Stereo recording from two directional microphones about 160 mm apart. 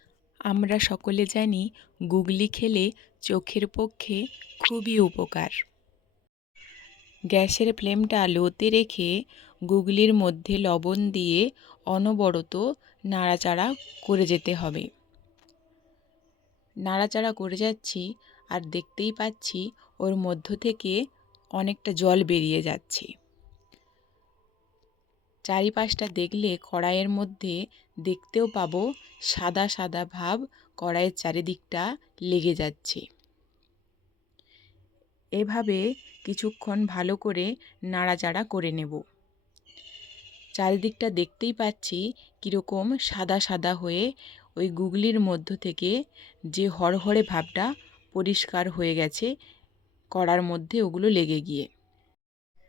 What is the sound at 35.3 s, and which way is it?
Speech, 20° left (ahead or behind).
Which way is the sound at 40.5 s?
20° left (ahead or behind).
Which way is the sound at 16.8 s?
30° left (ahead or behind).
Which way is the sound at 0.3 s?
60° left (ahead or behind).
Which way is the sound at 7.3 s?
45° left (ahead or behind).